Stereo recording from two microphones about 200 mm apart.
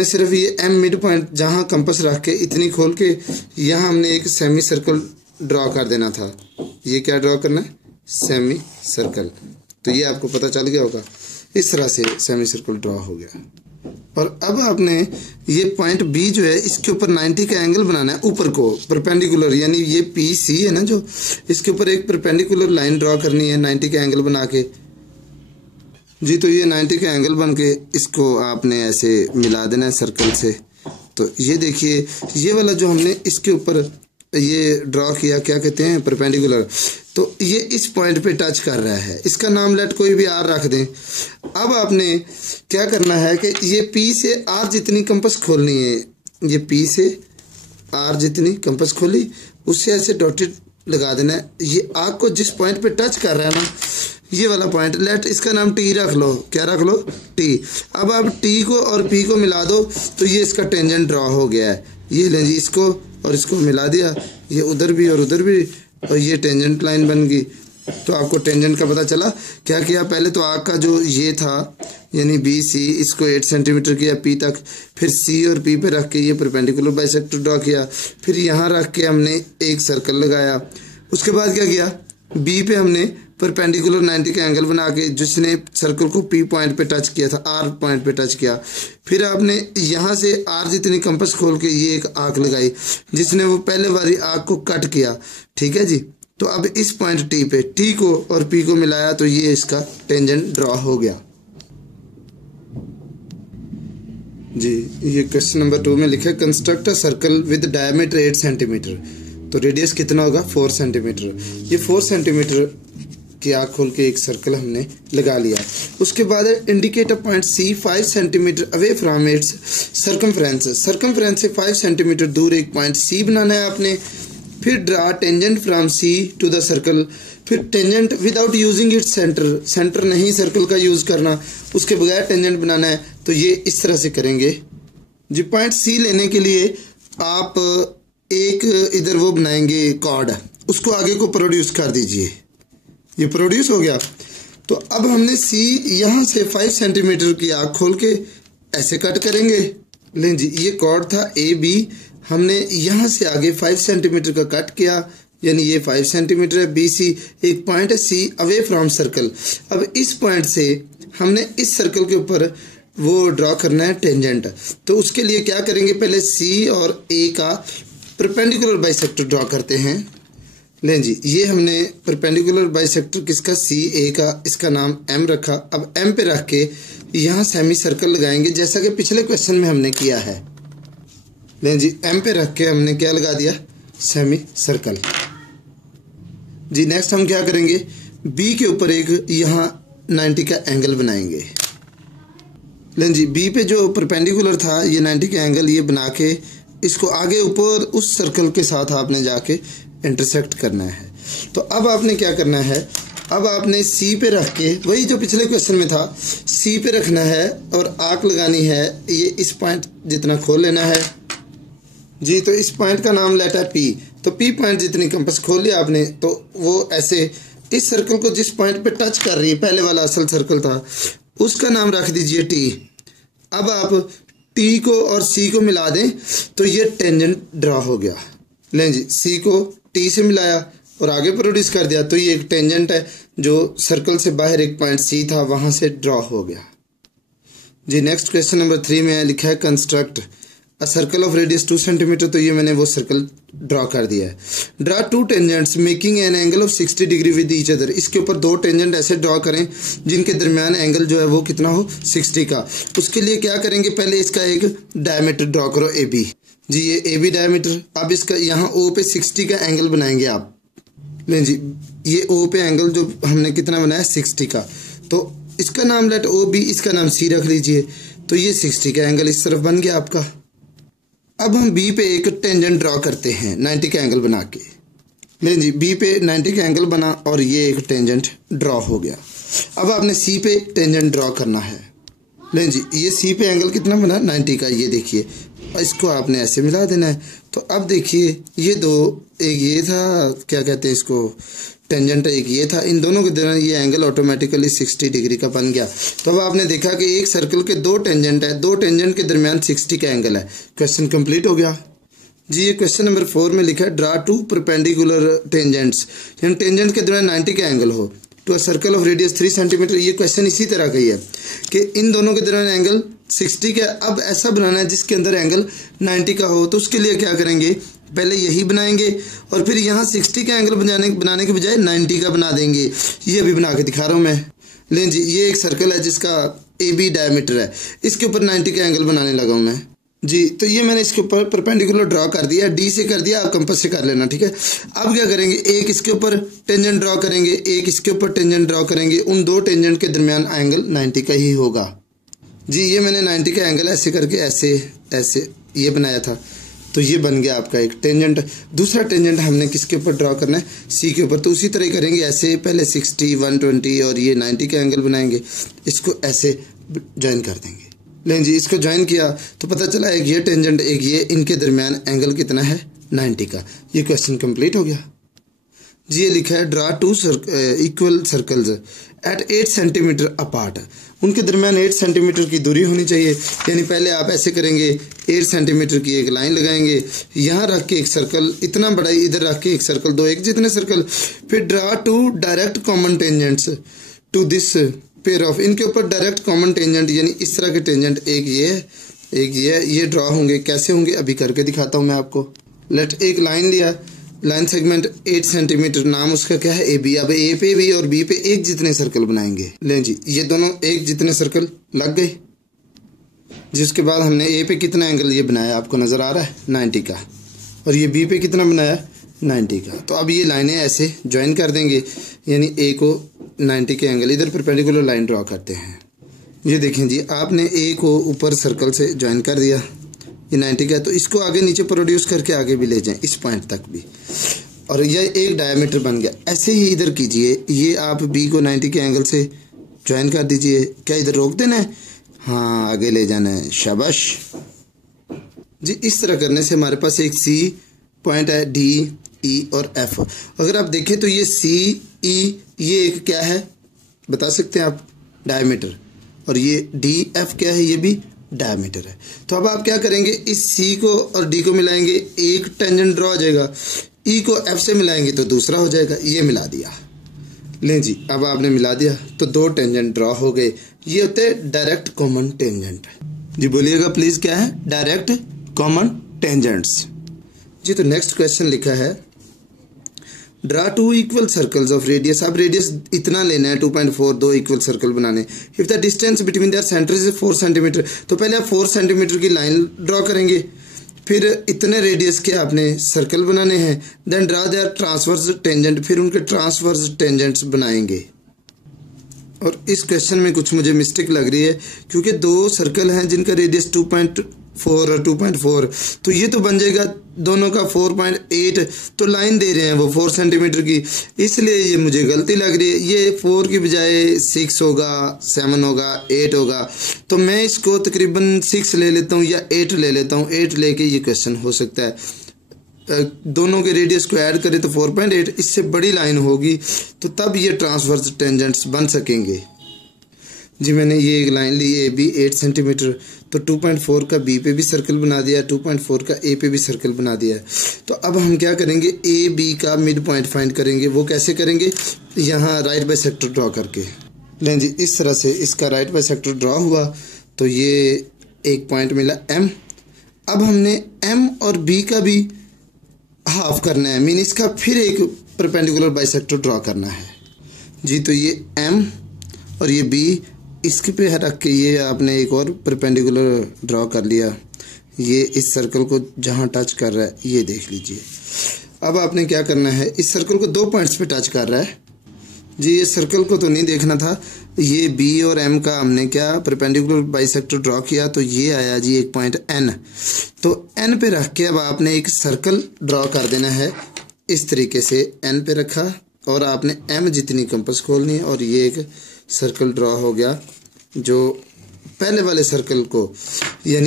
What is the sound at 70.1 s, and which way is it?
A man's voice, 55° left (ahead or behind).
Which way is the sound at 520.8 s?
50° left (ahead or behind).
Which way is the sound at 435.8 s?
45° left (ahead or behind).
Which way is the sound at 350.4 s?
50° left (ahead or behind).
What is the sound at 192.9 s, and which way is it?
Speech, 40° left (ahead or behind).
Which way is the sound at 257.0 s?
50° left (ahead or behind).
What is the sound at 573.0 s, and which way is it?
A man's voice, 35° left (ahead or behind).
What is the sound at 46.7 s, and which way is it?
Speech, 60° left (ahead or behind).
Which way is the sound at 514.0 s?
50° left (ahead or behind).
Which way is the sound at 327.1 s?
50° left (ahead or behind).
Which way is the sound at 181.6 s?
40° left (ahead or behind).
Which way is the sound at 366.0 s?
50° left (ahead or behind).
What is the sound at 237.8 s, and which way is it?
Speech, 45° left (ahead or behind).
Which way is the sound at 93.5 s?
55° left (ahead or behind).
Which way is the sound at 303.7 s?
55° left (ahead or behind).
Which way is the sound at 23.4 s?
55° left (ahead or behind).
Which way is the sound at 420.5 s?
50° left (ahead or behind).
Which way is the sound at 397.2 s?
50° left (ahead or behind).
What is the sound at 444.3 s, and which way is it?
Speech, 50° left (ahead or behind).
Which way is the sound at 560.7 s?
55° left (ahead or behind).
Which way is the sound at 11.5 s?
45° left (ahead or behind).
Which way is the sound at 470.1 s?
55° left (ahead or behind).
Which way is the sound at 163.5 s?
50° left (ahead or behind).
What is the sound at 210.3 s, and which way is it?
Speech, 50° left (ahead or behind).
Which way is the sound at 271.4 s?
50° left (ahead or behind).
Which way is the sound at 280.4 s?
50° left (ahead or behind).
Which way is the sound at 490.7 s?
60° left (ahead or behind).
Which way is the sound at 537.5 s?
50° left (ahead or behind).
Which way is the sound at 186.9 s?
45° left (ahead or behind).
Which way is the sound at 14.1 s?
45° left (ahead or behind).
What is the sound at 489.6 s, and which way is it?
Speech, 50° left (ahead or behind).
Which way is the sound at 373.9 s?
50° left (ahead or behind).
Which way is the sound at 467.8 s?
55° left (ahead or behind).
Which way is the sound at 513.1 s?
50° left (ahead or behind).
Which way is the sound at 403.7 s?
45° left (ahead or behind).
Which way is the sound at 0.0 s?
50° left (ahead or behind).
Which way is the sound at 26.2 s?
40° left (ahead or behind).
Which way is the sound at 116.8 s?
50° left (ahead or behind).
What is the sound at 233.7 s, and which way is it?
Speech, 50° left (ahead or behind).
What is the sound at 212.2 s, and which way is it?
Speech, 40° left (ahead or behind).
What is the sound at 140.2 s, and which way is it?
Speech, 50° left (ahead or behind).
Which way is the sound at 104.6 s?
45° left (ahead or behind).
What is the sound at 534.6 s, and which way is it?
Speech, 35° left (ahead or behind).